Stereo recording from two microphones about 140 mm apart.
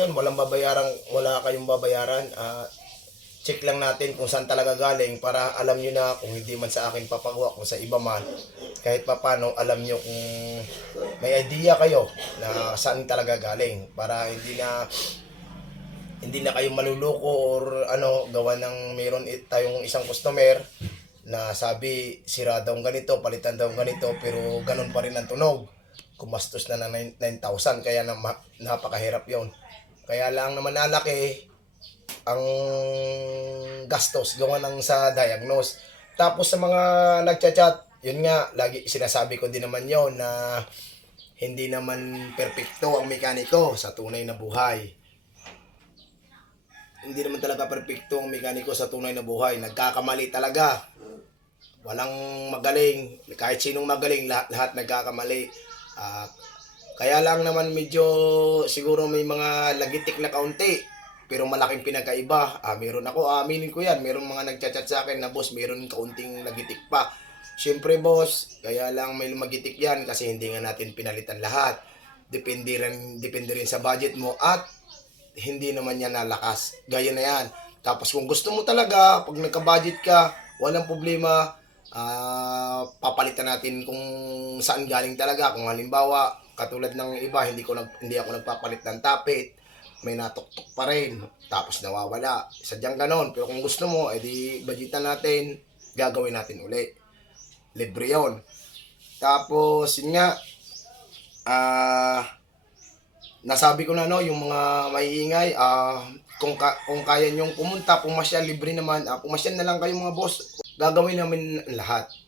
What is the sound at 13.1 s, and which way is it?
A man's voice, 40° left (ahead or behind).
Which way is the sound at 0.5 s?
40° left (ahead or behind).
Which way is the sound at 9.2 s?
35° left (ahead or behind).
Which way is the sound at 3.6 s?
40° left (ahead or behind).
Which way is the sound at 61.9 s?
40° left (ahead or behind).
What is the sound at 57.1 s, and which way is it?
Speech, 40° left (ahead or behind).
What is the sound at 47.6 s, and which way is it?
Speech, 45° left (ahead or behind).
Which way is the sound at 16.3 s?
35° left (ahead or behind).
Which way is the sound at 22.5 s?
40° left (ahead or behind).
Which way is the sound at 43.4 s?
35° left (ahead or behind).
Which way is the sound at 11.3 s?
45° left (ahead or behind).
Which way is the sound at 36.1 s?
35° left (ahead or behind).